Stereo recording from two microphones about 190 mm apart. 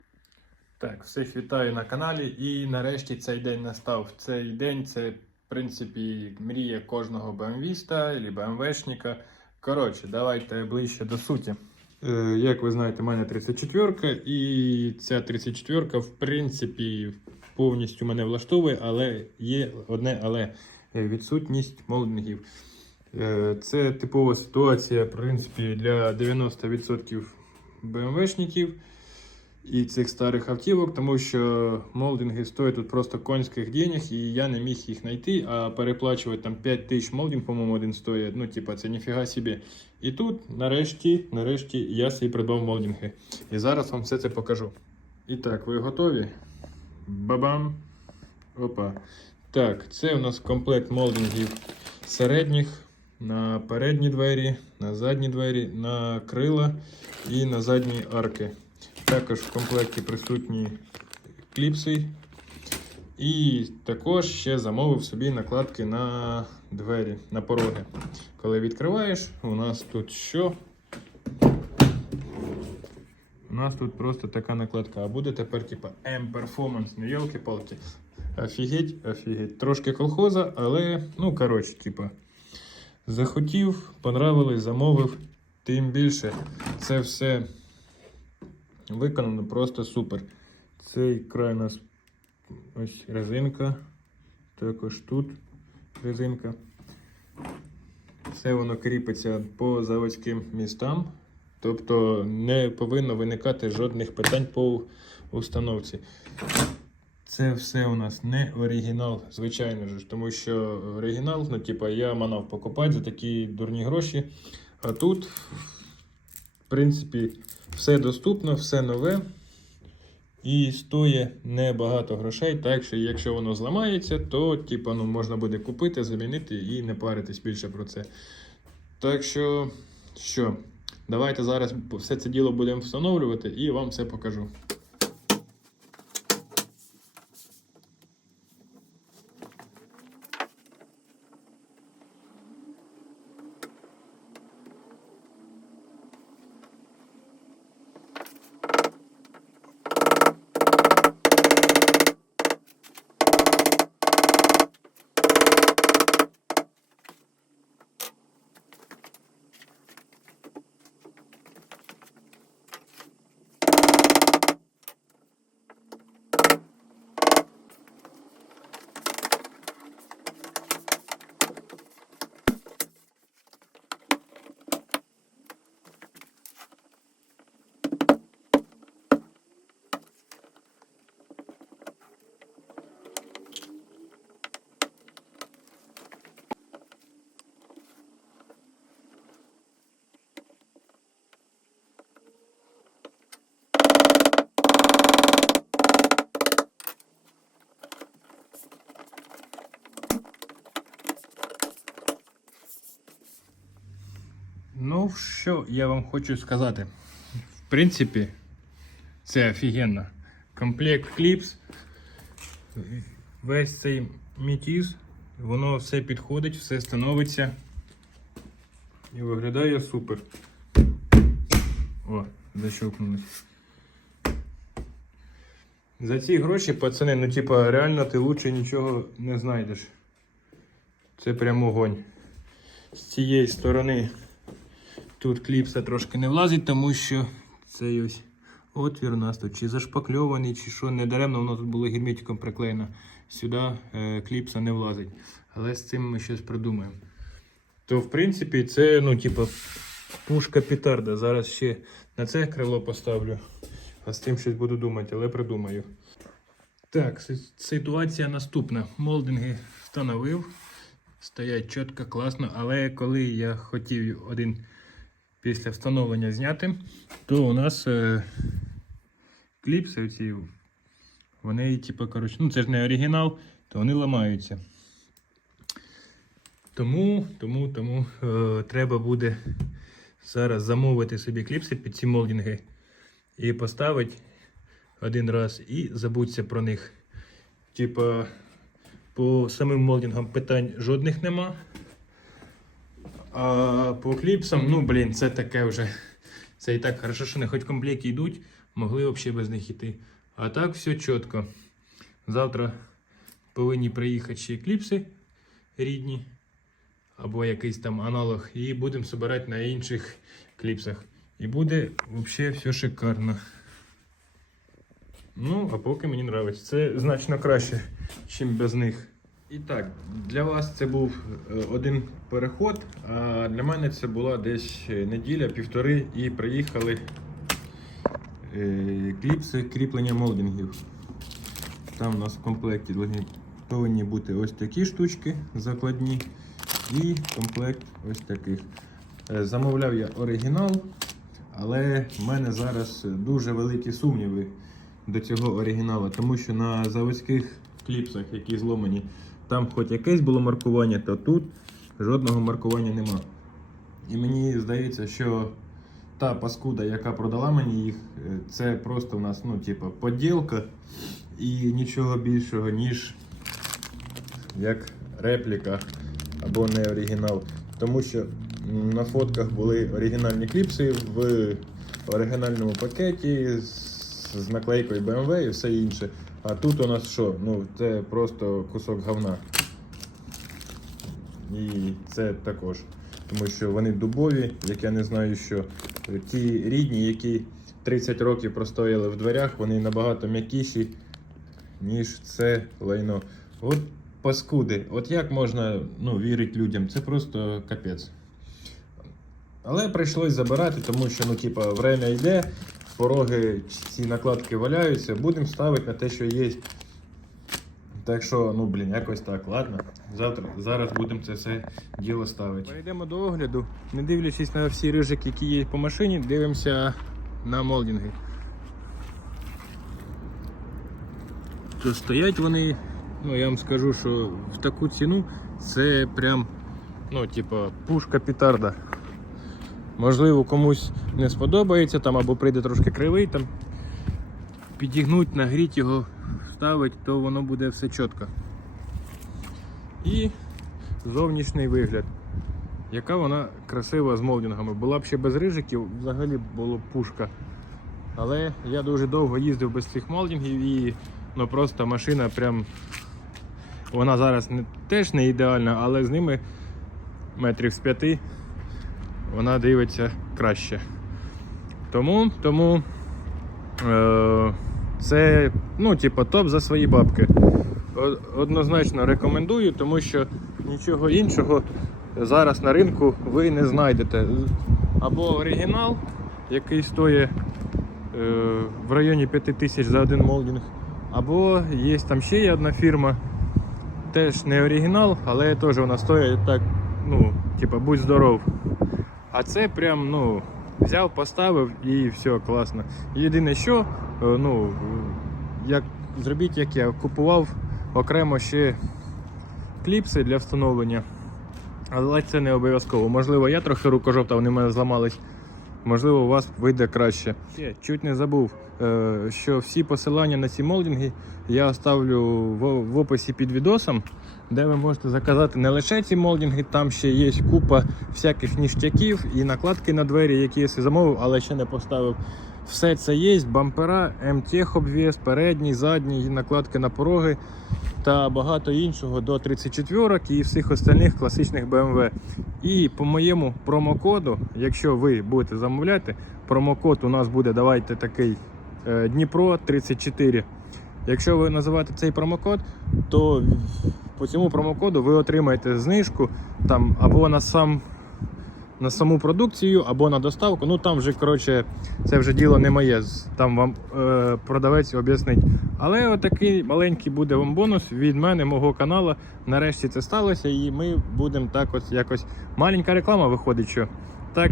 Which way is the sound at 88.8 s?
20° right (ahead or behind).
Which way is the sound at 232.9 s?
30° right (ahead or behind).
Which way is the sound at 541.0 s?
15° right (ahead or behind).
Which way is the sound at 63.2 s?
20° right (ahead or behind).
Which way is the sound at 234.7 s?
30° right (ahead or behind).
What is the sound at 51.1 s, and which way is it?
Speech, centre (ahead or behind).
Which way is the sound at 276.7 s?
5° right (ahead or behind).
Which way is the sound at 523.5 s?
10° right (ahead or behind).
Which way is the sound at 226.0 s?
5° right (ahead or behind).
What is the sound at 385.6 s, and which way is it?
Shuffling cards, centre (ahead or behind).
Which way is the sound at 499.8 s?
10° right (ahead or behind).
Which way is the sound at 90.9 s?
10° right (ahead or behind).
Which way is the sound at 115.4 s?
25° right (ahead or behind).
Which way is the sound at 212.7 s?
15° right (ahead or behind).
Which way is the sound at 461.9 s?
10° right (ahead or behind).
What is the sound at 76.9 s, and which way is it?
Speech, 10° right (ahead or behind).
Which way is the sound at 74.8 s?
25° right (ahead or behind).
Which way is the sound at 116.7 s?
25° right (ahead or behind).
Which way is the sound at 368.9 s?
20° right (ahead or behind).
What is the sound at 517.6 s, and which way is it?
Speech, 20° right (ahead or behind).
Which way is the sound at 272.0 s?
30° right (ahead or behind).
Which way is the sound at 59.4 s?
Centre (ahead or behind).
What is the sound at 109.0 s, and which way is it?
Speech, centre (ahead or behind).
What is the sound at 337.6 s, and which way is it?
Speech, centre (ahead or behind).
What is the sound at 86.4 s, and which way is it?
Speech, centre (ahead or behind).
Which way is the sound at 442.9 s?
10° right (ahead or behind).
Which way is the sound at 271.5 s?
10° right (ahead or behind).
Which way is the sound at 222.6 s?
10° right (ahead or behind).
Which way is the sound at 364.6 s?
15° right (ahead or behind).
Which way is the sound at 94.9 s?
10° right (ahead or behind).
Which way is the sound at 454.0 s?
5° right (ahead or behind).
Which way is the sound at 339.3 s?
15° right (ahead or behind).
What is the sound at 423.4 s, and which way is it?
Speech, 15° right (ahead or behind).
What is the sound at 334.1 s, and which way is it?
Speech, 15° right (ahead or behind).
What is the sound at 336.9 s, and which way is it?
Speech, 20° right (ahead or behind).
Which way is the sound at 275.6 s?
20° right (ahead or behind).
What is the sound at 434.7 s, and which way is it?
Speech, 10° right (ahead or behind).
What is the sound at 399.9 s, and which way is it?
Speech, 20° right (ahead or behind).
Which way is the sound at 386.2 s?
15° right (ahead or behind).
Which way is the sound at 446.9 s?
10° right (ahead or behind).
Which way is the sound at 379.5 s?
5° right (ahead or behind).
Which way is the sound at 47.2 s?
10° right (ahead or behind).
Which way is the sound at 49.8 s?
25° right (ahead or behind).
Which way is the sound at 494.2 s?
10° right (ahead or behind).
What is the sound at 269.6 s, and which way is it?
Speech, 10° right (ahead or behind).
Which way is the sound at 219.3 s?
10° right (ahead or behind).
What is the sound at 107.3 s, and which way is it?
Speech, 15° right (ahead or behind).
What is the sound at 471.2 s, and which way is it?
Speech, 15° right (ahead or behind).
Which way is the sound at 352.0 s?
15° right (ahead or behind).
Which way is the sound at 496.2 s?
25° right (ahead or behind).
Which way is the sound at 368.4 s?
20° right (ahead or behind).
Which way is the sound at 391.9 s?
15° right (ahead or behind).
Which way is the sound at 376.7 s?
20° right (ahead or behind).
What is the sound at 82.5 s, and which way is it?
Speech, 25° right (ahead or behind).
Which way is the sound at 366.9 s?
15° right (ahead or behind).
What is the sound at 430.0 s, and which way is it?
Speech, 25° right (ahead or behind).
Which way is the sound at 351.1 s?
10° left (ahead or behind).